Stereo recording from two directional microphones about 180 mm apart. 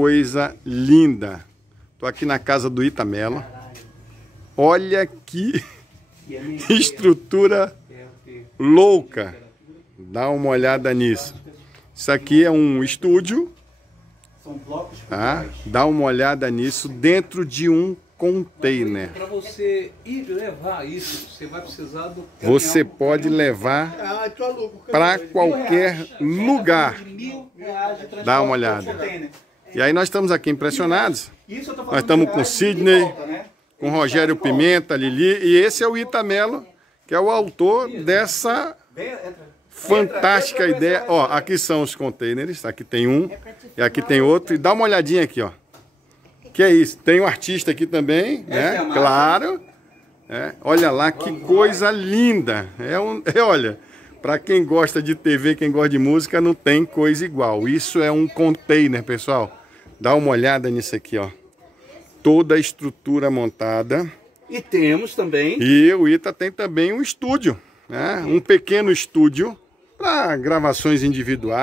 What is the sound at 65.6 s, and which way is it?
A man's voice, centre (ahead or behind).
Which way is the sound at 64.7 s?
50° right (ahead or behind).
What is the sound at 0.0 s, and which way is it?
A man's voice, 10° left (ahead or behind).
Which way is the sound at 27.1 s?
60° left (ahead or behind).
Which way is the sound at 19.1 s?
75° left (ahead or behind).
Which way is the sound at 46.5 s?
5° left (ahead or behind).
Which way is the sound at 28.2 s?
5° left (ahead or behind).